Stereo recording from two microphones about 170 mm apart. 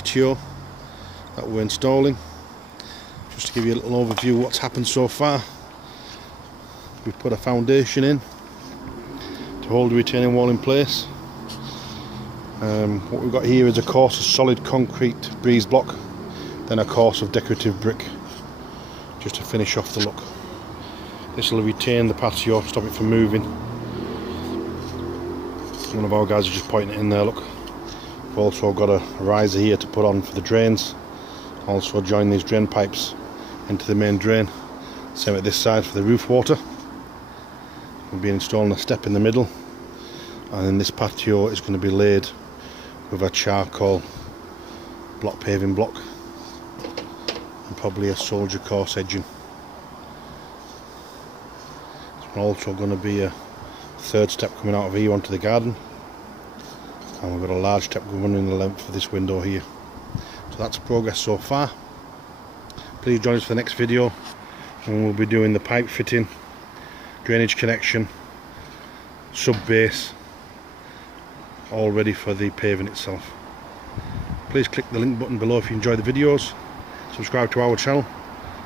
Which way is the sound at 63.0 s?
10° right (ahead or behind).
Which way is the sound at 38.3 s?
5° right (ahead or behind).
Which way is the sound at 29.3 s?
5° right (ahead or behind).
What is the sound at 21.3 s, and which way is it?
Speech, centre (ahead or behind).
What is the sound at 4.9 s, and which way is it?
Speech, 15° right (ahead or behind).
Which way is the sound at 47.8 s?
20° right (ahead or behind).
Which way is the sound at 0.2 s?
5° right (ahead or behind).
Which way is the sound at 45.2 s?
10° right (ahead or behind).